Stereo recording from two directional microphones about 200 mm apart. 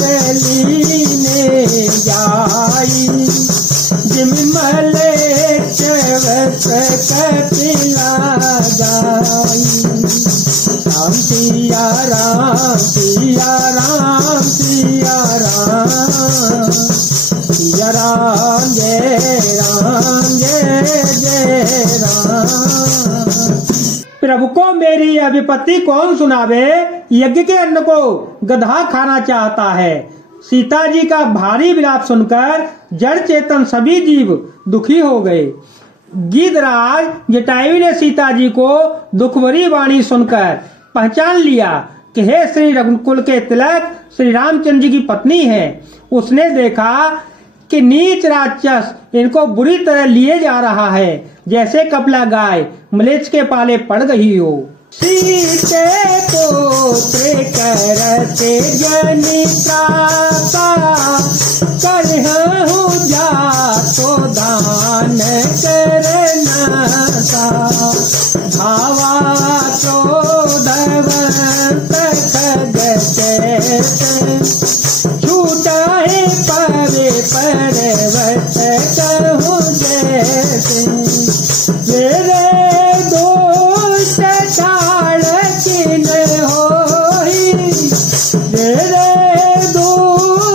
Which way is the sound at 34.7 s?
25° right (ahead or behind).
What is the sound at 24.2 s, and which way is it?
Speech, 25° right (ahead or behind).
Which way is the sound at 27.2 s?
25° right (ahead or behind).